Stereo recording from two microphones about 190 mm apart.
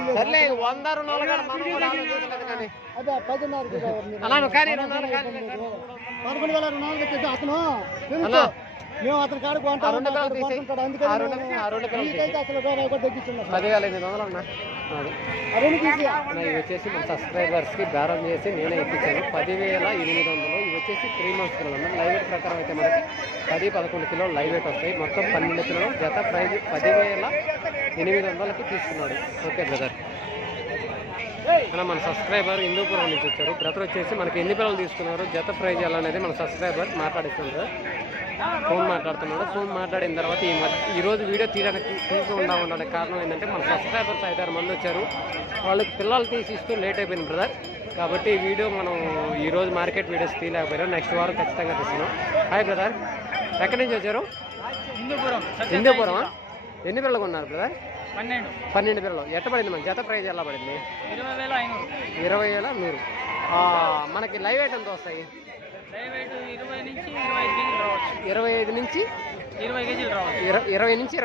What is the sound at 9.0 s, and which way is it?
Speech, 30° right (ahead or behind).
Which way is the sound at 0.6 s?
5° left (ahead or behind).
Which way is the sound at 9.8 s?
5° left (ahead or behind).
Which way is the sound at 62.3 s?
20° left (ahead or behind).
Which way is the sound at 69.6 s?
5° left (ahead or behind).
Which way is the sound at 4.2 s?
5° left (ahead or behind).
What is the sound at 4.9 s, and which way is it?
A man's voice, 15° left (ahead or behind).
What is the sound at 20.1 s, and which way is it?
Speech, 50° left (ahead or behind).